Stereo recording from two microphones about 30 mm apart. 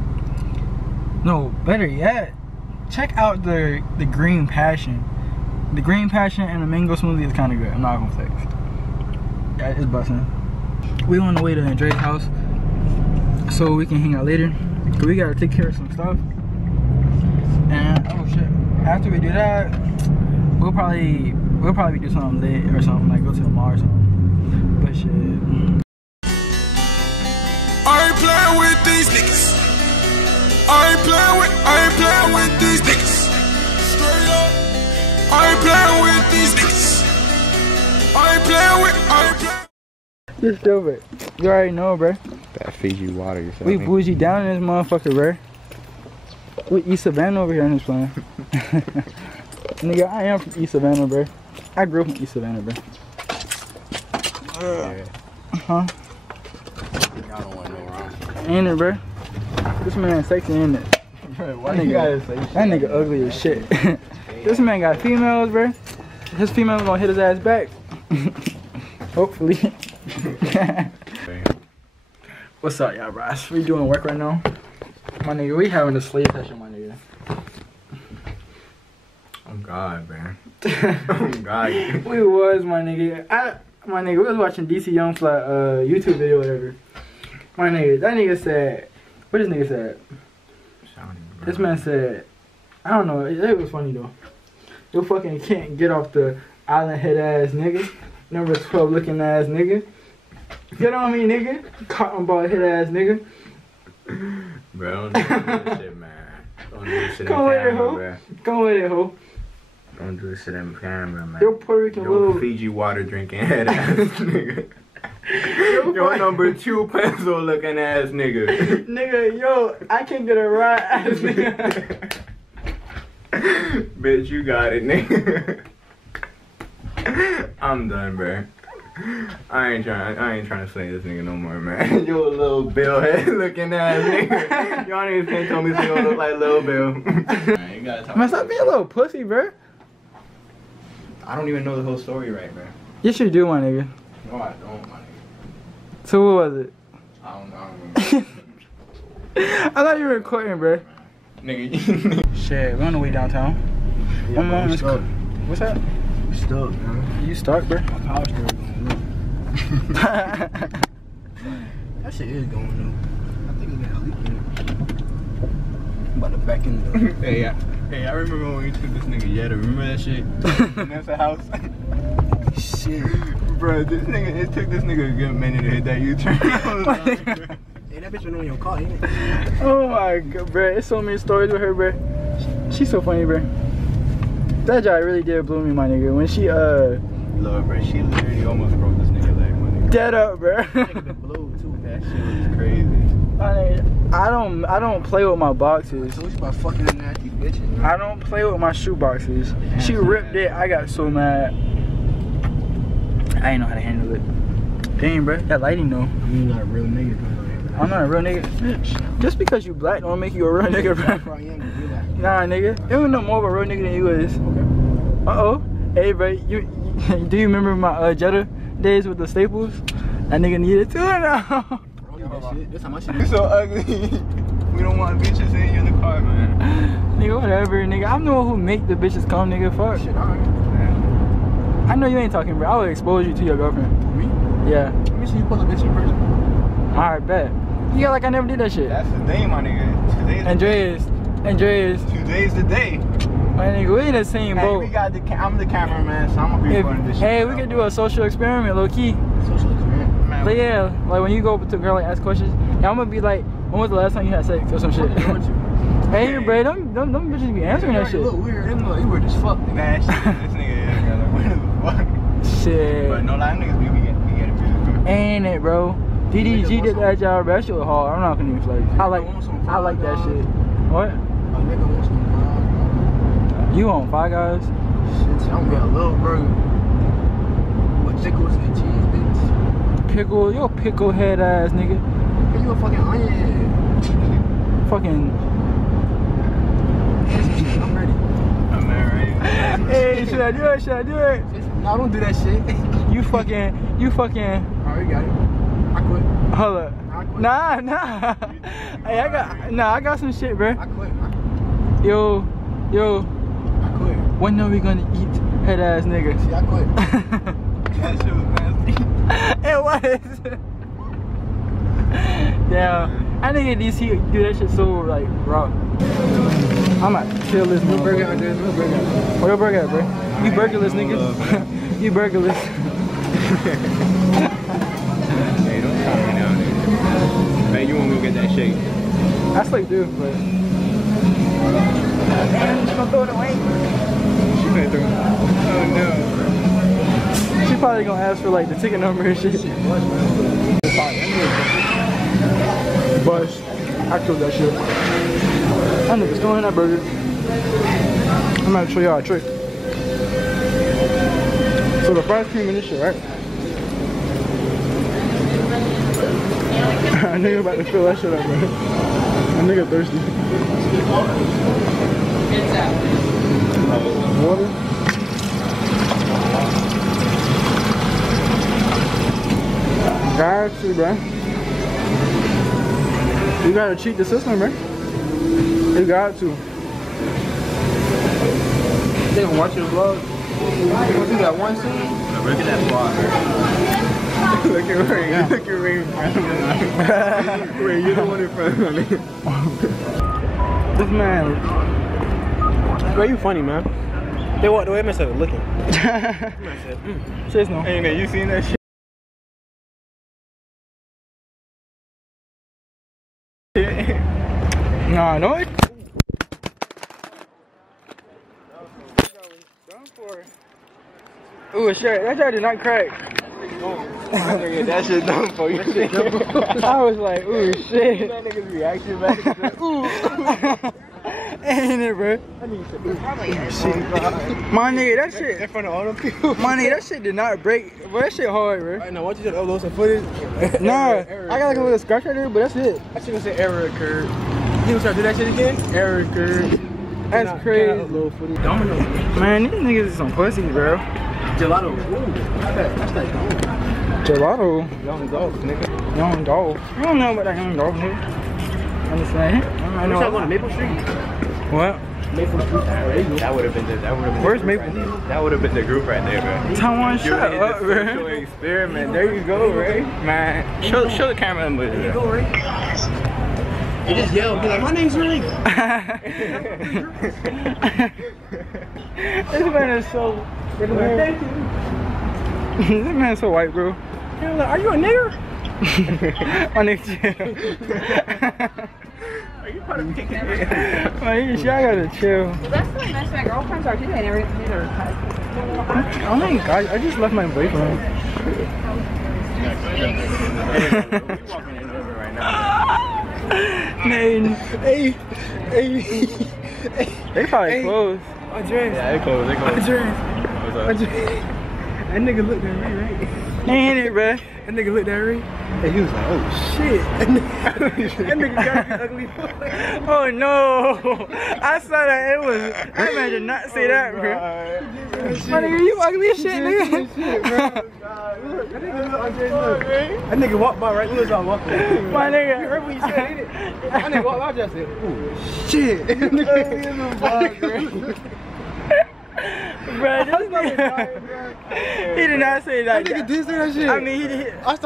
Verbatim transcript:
No, better yet, check out the the green passion. The green passion and the mango smoothie is kind of good. I'm not gonna flex. Yeah, it's busting. We on the way to Andre's house so we can hang out later. Cause we gotta take care of some stuff. And oh shit, after we do that, we'll probably we'll probably do something lit or something, like go to the mall or something. But shit. I ain't playing with these niggas. I ain't playing with, I ain't playing with these niggas. Straight up. I ain't playing with these niggas. I ain't playing with, I ain't playing. You're stupid. You already know, bro. That Fiji water yourself. We bougie down in this motherfucker, bro. We East Savannah over here in this plan. Nigga, I am from East Savannah, bro. I grew up in East Savannah, bro. Uh, huh? I don't want no wrong. Ain't it, bro? This man sexy, ain't it? Bro, why that, you nigga, say that nigga ugly as shit. This man got females, bro. His female gonna hit his ass back. Hopefully. What's up, y'all, bro? We doing work right now. My nigga, we having a slave session, my nigga. Oh God, man. Oh God. We was, my nigga. I, my nigga, we was watching D C Young Fly uh, YouTube video, whatever. My nigga, that nigga said, what this nigga said? This man said, I don't know, it, it was funny though. You fucking can't get off the island head ass nigga. Number twelve looking ass nigga. Get on me, nigga. Cotton ball head ass nigga. Bro, don't do this shit, man. Don't do this shit in camera, bro. Come with it, ho. Don't do this shit in camera, man. Yo, Puerto Rican little Fiji water drinking head ass nigga. Yo, yo number two pencil looking ass nigga. Nigga, yo, I can get a ride ass nigga. Bitch, you got it, nigga. I'm done, bro. I ain't trying. I ain't trying to say this nigga no more, man. You a little Bill head looking ass nigga. Y'all niggas can't tell me so you don't look like Lil Bill. Man, you gotta talk. Man, stop being a little pussy, bro. I don't even know the whole story, right, bro? Yes, you do, my nigga. No, I don't, my nigga. So what was it? I don't know. I, don't know. I thought you were recording, bro. Nigga. Shit, we're on the way downtown. Yeah, bro, we stuck. What's that? We stuck, man. You stuck, bro? My power steering going up. That shit is going up. I think it's gonna leak in. I'm about to back in the Hey, yeah. Hey, I remember when we took this nigga Yetta. Remember that shit? And that's a house. Shit. Bro, this nigga, it took this nigga a good minute to hit that U-turn. Hey, that bitch went on your car, ain't it? Oh my god, bro. It's so many stories with her, bro. She, she's so funny, bro. That job really did blow me, my nigga. When she, uh... Lord, bro, she literally almost broke this nigga leg, my nigga. Dead up, bro. That nigga been blowed, too. That shit was crazy. I, I don't, I don't play with my boxes. I told you about fucking nasty bitches, bro. I don't play with my shoe boxes. Damn, she ripped it. I got so mad. I didn't know how to handle it. Dang, bro. That lighting, though. You're not a real nigga, bro. I'm not a real nigga. Just because you black don't make you a real nigga, bro. Nah, nigga. You don't know more of a real nigga than you is. Okay. Uh-oh. Hey, bro. You, do you remember my uh, Jetta days with the staples? That nigga needed two now. This time I should. You're so ugly. We don't want bitches in you in the car, man. Nigga, whatever, nigga. I know who make the bitches come, nigga. Fuck. Shit, alright. I know you ain't talking, bro. I will expose you to your girlfriend. Me? Yeah. Let me see you pull a bitch in person. Alright, bet. You got like I never did that shit. That's the day, my nigga. Today's Andreas. Andreas. Today's the day. My nigga, we in the same hey, boat. We got the I'm the cameraman, so I'm gonna be recording this shit. Hey, we could do a social experiment, low key. Social experiment? Man, but yeah, like when you go up to a girl, like ask questions, yeah, I'm gonna be like, when was the last time you had sex or some shit? Hey, bro, them, them, them bitches be answering that shit. You look weird. Them look, you weird as fuck. Nah, shit, this nigga is, like, what the fuck? Shit. But no, like, niggas be getting, be getting, bro. Ain't it, bro? D D G did that job, bro. That shit was hard. I'm not gonna even flex. I like. I like that shit. What? A nigga wants some Five Guys. You want Five Guys? Shit, I'm getting a little burger with pickles and cheese bits. Pickle? You a pickle head ass nigga. You a fucking onion head. Fucking. I'm ready. I'm not ready. Hey, should I do it? Should I do it? No, don't do that shit. You fucking. You fucking. Alright, got it. I quit. Hold up. I quit. Nah, nah. Hey, I got. Nah, I got some shit, bro. I quit. I quit. Yo, yo. I quit. When are we gonna eat, head ass nigga? See, I quit. That shit was nasty. It was. Damn. I think at least he do that shit so like raw. I'm about to kill this new burger out there. No burger. Where your burger at, bro? You burgerless, niggas. You burgerless. Hey, don't calm me down, nigga. Man, you wanna go get that shake? I sleep too, but. She's gonna throw it away. She gonna throw it. Oh no. She probably gonna ask for like the ticket number and shit. Buzz. I killed that shit. That nigga's still in that burger. I'm about to show y'all a trick. So the fries cream in this shit, right? I knew you were about to fill that shit up, bro. My nigga thirsty. Water. Got you, bro. You gotta cheat the system, bro. You got to. They gonna watch your vlog. You gonna see that one scene? No, look at that vlog. Look at where you, look at where you're from. Where you're the one in front of me. This man. Bro, you funny, man. They walked away and started looking. I said, mm. Shit's no. Hey man, you seen that shit? Nah, no. It Ooh, shit, that shit did not crack. Oh, that shit done for you. I was like, ooh, shit. That nigga's reaction back. Ooh. Ain't it, bro? I need to probably my nigga, that shit. In front of all them people. My nigga, that shit did not break. But that shit hard, bro. Right now, once you just upload some footage. Nah, error, error I got like a little scratch right there, but that's it. I should have said error occurred. You gonna start do that shit again? Error occurred. That's cannot, crazy. Cannot Domino. Man, these niggas is some pussy, bro. Gelato. Ooh, that's that dog. Gelato. Young dog, nigga. Young dog. You don't know about that young dog, nigga. Understand? I know. I want Maple Street. What? Maple Street. That would have been the. That would have been. Where's Maple? Right that would have been the group right there, bro. Taiwan, shut up, bro. Experiment. There you go, Ray. Man, show show the camera and move. There you go, Ray. You just yell, be like, my name's Ray. This man is so. Thank you. This man's so white, bro. Like, are you a nigger? My nigga. Are you part of kicking it? Man, you gotta chill. Well, that's really nice. My girlfriends are too. They never did her cut. I don't think I, I just left my boyfriend. Man, hey, hey, hey. They probably hey. Closed. Andres. Yeah, they closed. They closed. Andres. What's up? Andres. That nigga looked at me, right? Ain't it, bruh? That nigga looked at me. And he was like, oh shit. That nigga, that nigga got me ugly boy. Oh no. I saw that. It was. I imagine not say oh, that, bro. My nigga, you ugly as shit, nigga. Shit, bro. God. Look, that nigga look Andres, look. That nigga walked by right as I walked by. My nigga. You heard what you said, ain't it? That nigga walked by, I just said, oh shit. That nigga bro, this nigga, he did not say that. That nigga did say that shit. I mean, he did.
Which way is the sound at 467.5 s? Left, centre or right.
Centre.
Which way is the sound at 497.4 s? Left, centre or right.
Centre.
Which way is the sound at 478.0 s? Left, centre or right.
Centre.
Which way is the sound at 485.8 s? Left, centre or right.
Centre.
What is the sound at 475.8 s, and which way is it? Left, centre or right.
Speech, centre.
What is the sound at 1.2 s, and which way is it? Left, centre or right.
Speech, centre.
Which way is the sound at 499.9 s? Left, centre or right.
Centre.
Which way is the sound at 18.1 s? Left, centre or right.
Centre.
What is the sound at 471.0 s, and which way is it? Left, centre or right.
Speech, centre.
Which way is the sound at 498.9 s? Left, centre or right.
Right.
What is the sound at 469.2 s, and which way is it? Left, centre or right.
Speech, centre.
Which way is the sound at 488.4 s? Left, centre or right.
Centre.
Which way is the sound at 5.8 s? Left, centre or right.
Centre.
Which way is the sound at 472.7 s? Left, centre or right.
Centre.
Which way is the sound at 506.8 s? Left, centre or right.
Centre.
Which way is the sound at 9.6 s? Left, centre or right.
Centre.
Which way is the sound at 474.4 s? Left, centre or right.
Centre.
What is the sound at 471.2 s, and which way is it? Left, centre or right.
Speech, centre.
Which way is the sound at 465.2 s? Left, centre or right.
Centre.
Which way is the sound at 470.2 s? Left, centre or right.
Centre.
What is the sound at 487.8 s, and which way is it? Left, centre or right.
Speech, centre.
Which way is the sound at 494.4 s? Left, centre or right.
Left.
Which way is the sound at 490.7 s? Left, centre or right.
Centre.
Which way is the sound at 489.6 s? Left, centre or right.
Centre.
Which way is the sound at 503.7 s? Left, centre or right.
Centre.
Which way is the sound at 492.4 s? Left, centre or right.
Centre.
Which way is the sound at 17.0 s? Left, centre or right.
Centre.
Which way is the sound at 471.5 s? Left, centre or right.
Centre.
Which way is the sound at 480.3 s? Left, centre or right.
Centre.